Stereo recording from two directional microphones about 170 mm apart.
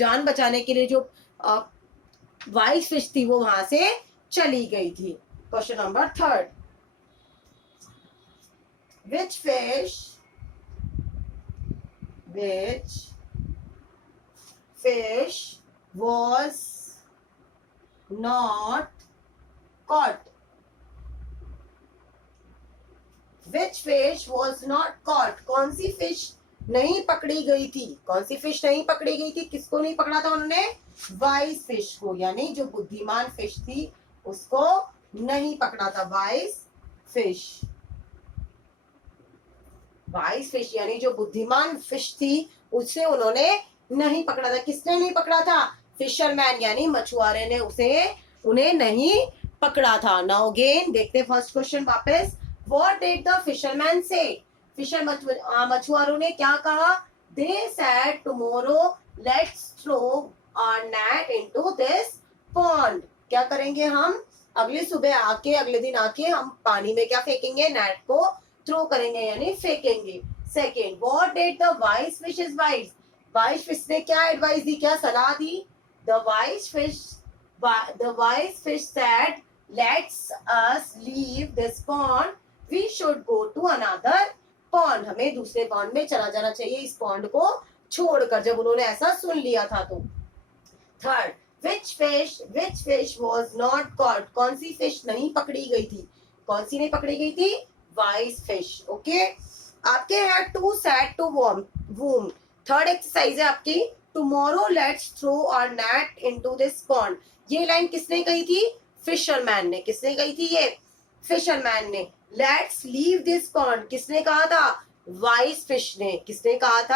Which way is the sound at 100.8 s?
Centre (ahead or behind).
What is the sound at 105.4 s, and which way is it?
A woman's voice, centre (ahead or behind).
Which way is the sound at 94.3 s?
20° left (ahead or behind).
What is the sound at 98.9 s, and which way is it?
Speech, 15° left (ahead or behind).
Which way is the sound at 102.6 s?
Centre (ahead or behind).